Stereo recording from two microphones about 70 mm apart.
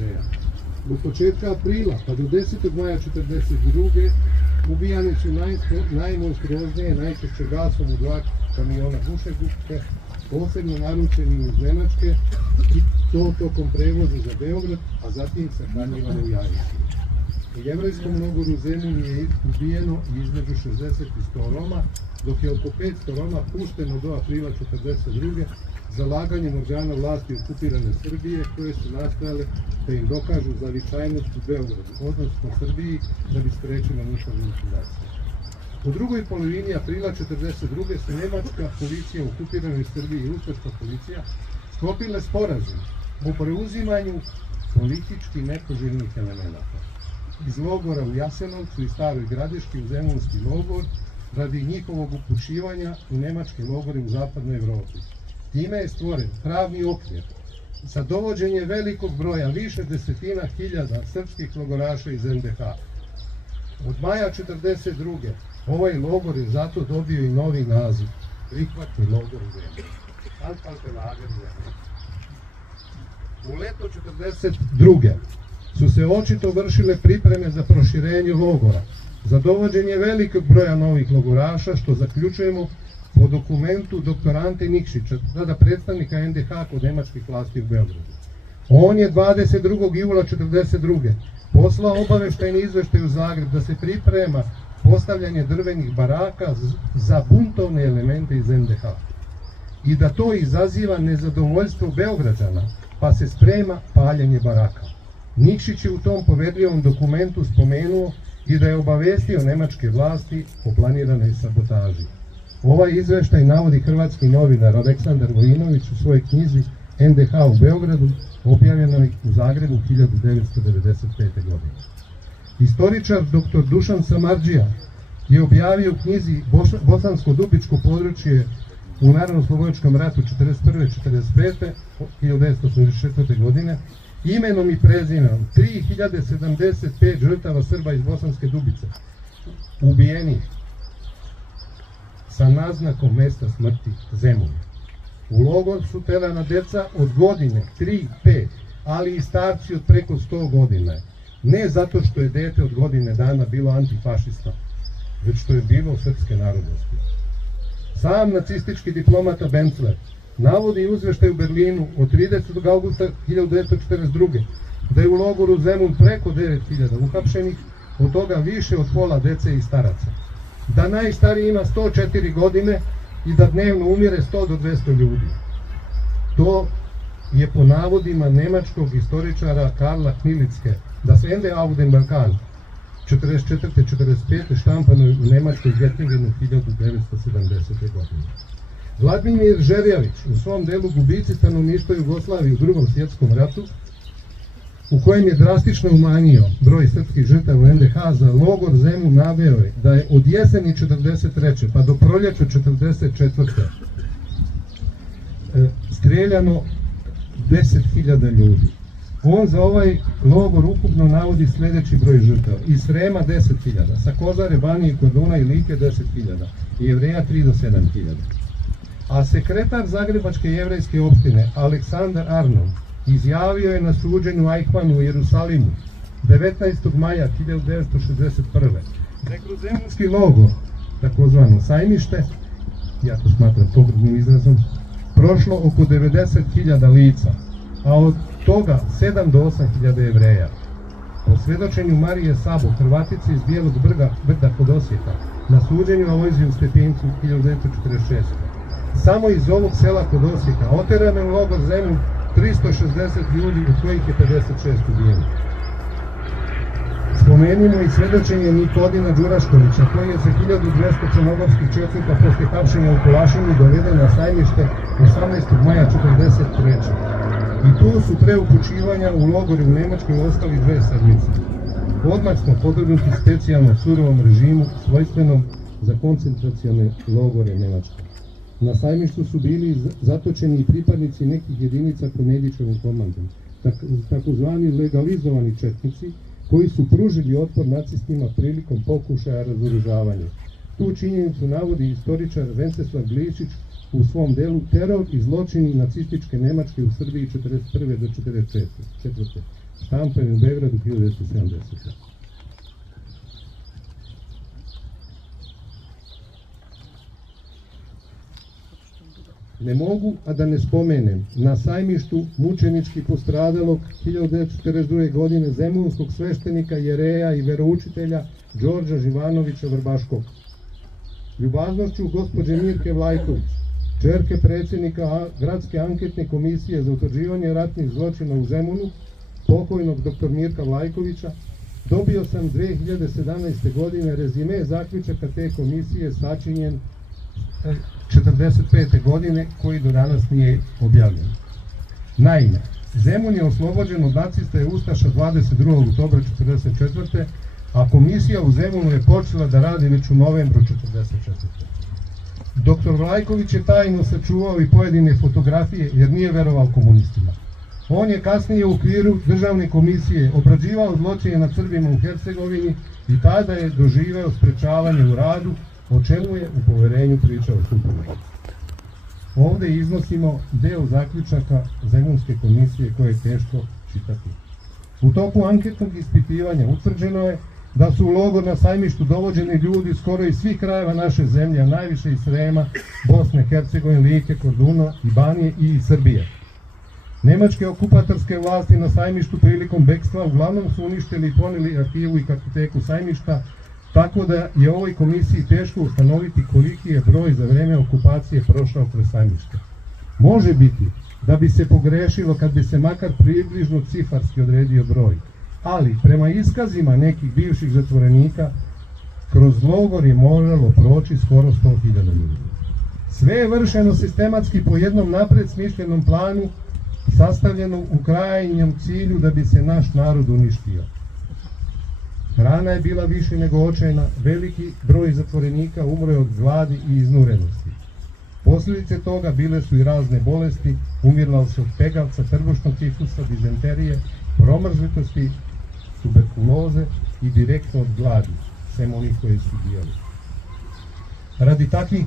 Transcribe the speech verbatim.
Od početka aprila pa do desetog maja četrdeset druge ubijane su najmonstruoznije, najčešće gasom u dva kamiona bušegupke, posebno naručeni iz Nemačke, i to tokom prevoza za Beograd, a zatim sahranjivane u Jajnici. U jevrejskom logoru Zemun je ubijeno između šezdeset i sto Roma, dok je oko petsto Roma pušteno do aprila četrdeset druge zalaganjem organa vlasti okupirane Srbije, koje su nastojale da im dokažu zavičajnost u Beogradu, odnosno Srbiji, da bi sprečila njihovu likvidaciju. U drugoj polovini aprila četrdeset druge su nemačka policija okupiranoj Srbiji i ustaška policija sklopile sporazum o preuzimanju politički nepoželjnih elemenata iz logora u Jasenovcu i Staroj Gradiški u Zemunski logor radi njihovog upućivanja u nemački logore u zapadnoj Evropi. Time je stvoren pravni okvir za dovođenje velikog broja, više desetina hiljada srpskih logoraša iz en de ha. Od maja četrdeset druge ovaj logor je zato dobio i novi naziv, prihvatni logor Zemun. U leto četrdeset druge su se očito vršile pripreme za proširenje logora, za dovođenje velikog broja novih logoraša, što zaključujemo po dokumentu doktora Ante Nikšića, tada predstavnika en de ha kod nemačkih vlasti u Beogradu. On je dvadeset drugog jula četrdeset druge poslao obaveštajni izveštaj u Zagreb da se priprema postavljanje drvenih baraka za buntovne elemente iz en de ha i da to izaziva nezadovoljstvo Beograđana, pa se sprema paljenje baraka. Nikšić je u tom poverljivom dokumentu spomenuo i da je obavestio nemačke vlasti o planiranoj sabotaži. Ovaj izveštaj navodi hrvatski novinar Aleksandar Vojinović u svojoj knjizi en de ha u Beogradu, objavljenoj u Zagrebu hiljadu devetsto devedeset pete. godine. Istoričar doktor Dušan Samardžija je objavio u knjizi Bosansko-Dubičko područje u Narodno-slobodačkom ratu četrdeset prve do četrdeset pete. hiljadu devetsto osamdeset četvrte. godine imenom i prezimenom tri hiljade sedamdeset pet žrtava Srba iz Bosanske Dubice ubijenih sa naznakom mesta smrti Zemun. U logor su terana deca od godine tri pet, ali i starci od preko sto godina. Ne zato što je dete od godine dana bilo antifašista, već što je bilo srpske narodnosti. Sam nacistički diplomata Bencler navodi uzveštaj u Berlinu od tridesetog avgusta hiljadu devetsto četrdeset druge da je u logoru Zemun preko devet hiljada uhapšenih, od toga više od pola dece i staraca. Da najstariji ima sto četiri godine i da dnevno umire sto do dvesta ljudi. To je po navodima nemačkog istoričara Karla Knilicke, da se Ende auf den Balkan četrdeset četvrte do četrdeset pete. štampano u Nemačkoj Göttingenu hiljadu devetsto sedamdesete. godine. Vladimir Žerjavić u svom delu Gubici stanovništva Jugoslavije u drugom svjetskom ratu, u kojem je drastično umanjio broj srpskih žrtava u en de ha, za logor Zemun naveo je da je od jeseni četrdeset treće pa do proljeća četrdeset četvrte. streljano deset hiljada ljudi. On za ovaj logor ukupno navodi sljedeći broj žrtava. Iz Srema deset hiljada, sa Kozare, Banije, Korduna i Like deset hiljada, i Jevreja tri do sedam hiljada. A sekretar Zagrebačke jevrejske opštine Aleksandar Arnold izjavio je na suđenju Ajhmanu u Jerusalimu devetnaestog maja hiljadu devetsto šezdeset prve. da je kroz zemunski logor, takozvano sajmište, ja to smatram pogrdnim izrazom, prošlo oko devedeset hiljada lica, a od toga sedam do osam hiljada Jevreja. Po svjedočenju Marije Sabo, Hrvatice iz Bijelog brga, brda kod Osijeka, na suđenju Alojziju u Stepincu hiljadu devetsto četrdeset šeste. Samo iz ovog sela kod Osijeka oterano u logor Zemun tristo šezdeset ljudi, od kojih je pedeset šest ubijeno. Spomenimo i svjedočenje Nikodina Đuraškovića, koji je sa hiljadu dvesta crnogorskih četnika poslije hapšenja u Kolašinu doveden na sajmište osamnaestog maja četrdeset treće. I tu su pre upućivanja u logore u Nemačkoj ostali dve sedmice. Odmah smo podvrgnuti specijalnom surovom režimu svojstvenom za koncentracione logore Nemačke. Na sajmištu su bili zatočeni i pripadnici nekih jedinica pod Nedićevom komandom, takozvani legalizovani četnici, koji su pružili otpor nacistima prilikom pokušaja razoružavanja. Tu činjenicu navodi istoričar Venceslav Glišić u svom delu Teror i zločini nacističke Nemačke u Srbiji četrdeset prve do četrdeset četvrte. Štampen u Beogradu hiljadu devetsto sedamdesete. Ne mogu, a da ne spomenem, na sajmištu mučenički postradalog hiljadu devetsto četrdeset druge. godine zemunskog sveštenika, jereja i veroučitelja Đorđa Živanovića Vrbaškog. Ljubaznošću gospođe Mirke Vlajković, čerke predsjednika Gradske anketne komisije za utvrđivanje ratnih zločina u Zemunu, pokojnog doktor Mirka Vlajkovića, dobio sam dve hiljade sedamnaeste. godine rezime zaključaka te komisije sačinjen četrdeset pete. godine, koji do danas nije objavljen. Naime, Zemun je oslobođen od nacista i ustaša dvadeset drugog oktobra četrdeset četvrte. a komisija u Zemunu je počela da radi već u novembru četrdeset četvrte. Doktor Vlajković je tajno sačuvao i pojedine fotografije jer nije verovao komunistima. On je kasnije u okviru državne komisije obrađivao zločine nad Srbima u Hercegovini i tada je doživeo sprečavanje u radu, o čemu je u poverenju pričao supruga. Ovde iznosimo deo zaključaka Zemunske komisije koje je teško čitati. U toku anketnog ispitivanja utvrđeno je da su u logor na Sajmištu dovođeni ljudi skoro iz svih krajeva naše zemlje, najviše iz Srema, Bosne, Hercegovine, Like, Korduna i Banije i iz Srbije. Nemačke okupatorske vlasti na Sajmištu prilikom bekstva uglavnom su uništili i poneli arhivu i kartoteku Sajmišta, tako da je ovoj komisiji teško ustanoviti koliki je broj za vreme okupacije prošao kroz Sajmište. Može biti da bi se pogrešilo kad bi se makar približno cifarski odredio broj, ali prema iskazima nekih bivših zatvorenika, kroz logor je moralo proći skoro sto hiljada ljudi. Sve je vršeno sistematski po jednom napred smišljenom planu, sastavljeno u krajnjem cilju da bi se naš narod uništio. Rana je bila više nego očajna, veliki broj zatvorenika umro je od gladi i iznurenosti. Posljedice toga bile su i razne bolesti, umirala se od pegavca, trbušnog tifusa, dizenterije, promrzlitosti, tuberkuloze i direktno od gladi, sem onih koji su bijeli. Radi takvih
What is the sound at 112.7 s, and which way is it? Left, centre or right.
Speech, right.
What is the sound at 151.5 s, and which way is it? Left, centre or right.
Speech, right.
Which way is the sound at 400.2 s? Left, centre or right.
Right.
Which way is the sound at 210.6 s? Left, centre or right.
Right.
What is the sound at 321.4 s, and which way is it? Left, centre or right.
Speech, right.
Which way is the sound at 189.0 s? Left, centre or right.
Right.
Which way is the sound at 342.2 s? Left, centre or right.
Right.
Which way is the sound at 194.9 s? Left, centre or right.
Right.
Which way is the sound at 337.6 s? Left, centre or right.
Right.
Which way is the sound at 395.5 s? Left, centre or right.
Right.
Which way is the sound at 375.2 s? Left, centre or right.
Right.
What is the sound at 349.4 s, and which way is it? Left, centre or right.
Speech, right.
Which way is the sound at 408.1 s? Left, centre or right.
Right.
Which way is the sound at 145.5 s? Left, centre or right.
Right.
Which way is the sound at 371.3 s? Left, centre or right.
Right.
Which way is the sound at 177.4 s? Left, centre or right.
Right.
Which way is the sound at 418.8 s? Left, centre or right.
Right.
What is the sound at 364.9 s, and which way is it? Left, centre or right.
Speech, centre.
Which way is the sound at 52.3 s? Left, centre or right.
Right.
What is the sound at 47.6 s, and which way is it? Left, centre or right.
Speech, right.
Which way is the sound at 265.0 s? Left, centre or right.
Centre.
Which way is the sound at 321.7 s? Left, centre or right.
Right.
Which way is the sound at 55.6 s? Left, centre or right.
Right.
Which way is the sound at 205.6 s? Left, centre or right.
Right.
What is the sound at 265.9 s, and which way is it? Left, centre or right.
Speech, left.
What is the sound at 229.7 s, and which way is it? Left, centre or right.
Speech, right.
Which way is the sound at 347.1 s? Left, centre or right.
Right.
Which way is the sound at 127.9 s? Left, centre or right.
Right.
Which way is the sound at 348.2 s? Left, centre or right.
Right.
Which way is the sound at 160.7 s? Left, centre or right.
Right.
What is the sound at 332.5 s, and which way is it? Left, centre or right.
Speech, right.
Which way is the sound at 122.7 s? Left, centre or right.
Right.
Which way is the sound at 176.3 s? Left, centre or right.
Right.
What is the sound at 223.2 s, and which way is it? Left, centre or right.
Speech, right.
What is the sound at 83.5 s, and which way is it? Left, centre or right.
A man's voice, right.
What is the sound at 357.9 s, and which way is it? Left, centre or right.
Speech, right.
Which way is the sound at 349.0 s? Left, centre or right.
Right.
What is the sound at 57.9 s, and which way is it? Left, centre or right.
Speech, right.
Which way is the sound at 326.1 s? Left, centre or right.
Right.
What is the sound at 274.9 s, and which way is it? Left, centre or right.
A man's voice, right.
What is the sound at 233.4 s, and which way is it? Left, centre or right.
Speech, right.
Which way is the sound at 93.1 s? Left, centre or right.
Right.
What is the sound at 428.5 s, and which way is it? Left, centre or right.
Speech, right.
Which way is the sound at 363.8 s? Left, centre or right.
Right.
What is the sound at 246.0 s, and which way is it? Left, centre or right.
Speech, right.